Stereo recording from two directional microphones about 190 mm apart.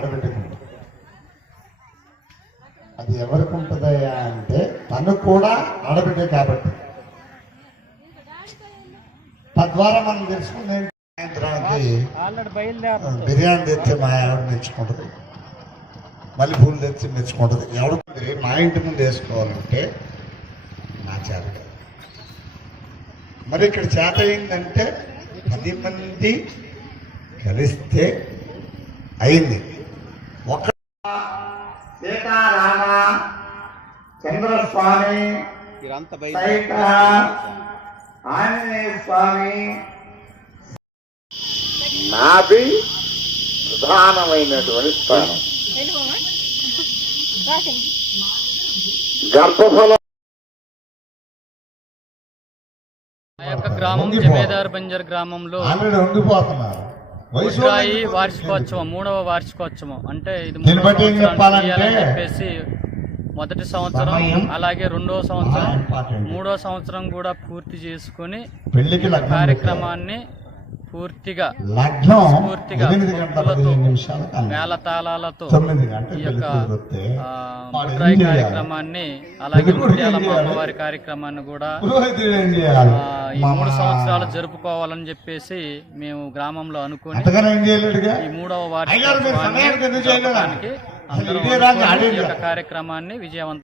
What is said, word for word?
అది ఎవరికి ఉంటుందయ్యా అంటే తను కూడా ఆడబిడ్డే కాబట్టి. తద్వారా మనం తెలుసుకుంది సాయంత్రానికి బిర్యానీ తెచ్చి మా ఆవిడ మెచ్చుకుంటుంది, మళ్ళీ పూలు తెచ్చి మెచ్చుకుంటుంది. ఎవరికి మా ఇంటి ముందు వేసుకోవాలంటే నా చేత. మరి ఇక్కడ చేత అయిందంటే పది మంది కలిస్తే అయింది. ఒక సీతారామ చంద్రస్వామి సైత ఆంజనేయ స్వామి నాభి ప్రధానమైనటువంటి స్థానం. గర్భఫలం గ్రామం జమేదార్ బంజర్ గ్రామంలో బుజ్రాయి వార్షికోత్సవం మూడవ వార్షికోత్సవం అంటే ఇది మూడవ సంవత్సరం చెప్పేసి మొదటి సంవత్సరం అలాగే రెండవ సంవత్సరం మూడో సంవత్సరం కూడా పూర్తి చేసుకుని కార్యక్రమాన్ని పూర్తిగా పూర్తిగా మేళతాళాలతో ఈ యొక్క బుజ్రాయి కార్యక్రమాన్ని అలాగే ముత్యాలమ్మ అమ్మవారి కార్యక్రమాన్ని కూడా ఈ మూడు సంవత్సరాలు జరుపుకోవాలని చెప్పేసి మేము గ్రామంలో అనుకుని ఈ మూడవ వార్షికోత్సవానికి అందరూ ఈ యొక్క కార్యక్రమాన్ని విజయవంతం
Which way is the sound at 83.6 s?
Centre (ahead or behind).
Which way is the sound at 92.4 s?
Centre (ahead or behind).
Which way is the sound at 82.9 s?
Centre (ahead or behind).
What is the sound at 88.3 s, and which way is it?
A man's voice, centre (ahead or behind).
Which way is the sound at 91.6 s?
25° left (ahead or behind).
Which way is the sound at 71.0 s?
Centre (ahead or behind).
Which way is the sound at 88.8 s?
25° left (ahead or behind).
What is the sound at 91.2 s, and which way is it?
A man's voice, centre (ahead or behind).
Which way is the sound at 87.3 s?
20° left (ahead or behind).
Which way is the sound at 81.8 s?
25° left (ahead or behind).